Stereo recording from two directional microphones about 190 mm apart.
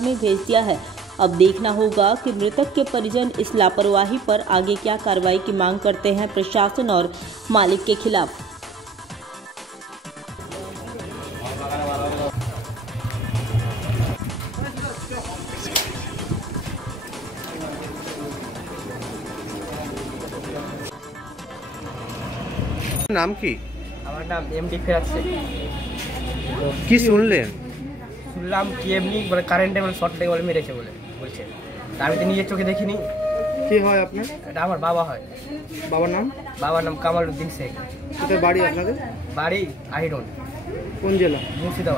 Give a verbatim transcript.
में भेज दिया है। अब देखना होगा कि मृतक के परिजन इस लापरवाही पर आगे क्या कार्रवाई की मांग करते हैं प्रशासन और मालिक के खिलाफ। नाम की আমার নাম এমডি ফেরাজ শেখ। কি শুনলেন? শুনলাম কি এমনি বলে কারেন্টে বলে শর্ট লেগে বলে মেরেছে বলে বলছে। আমি তো নিজের চোখে দেখিনি। কি হয় আপনার? এটা আমার বাবা হয়। বাবার নাম? বাবার নাম কামাল উদ্দিন শেখ। কোথায় বাড়ি আপনাদের? বাড়ি আহিরন। কোন জেলা? মুর্শিদাবাদ।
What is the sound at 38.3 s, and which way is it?
Speech, 45° left (ahead or behind).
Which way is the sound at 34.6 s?
Centre (ahead or behind).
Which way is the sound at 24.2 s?
5° left (ahead or behind).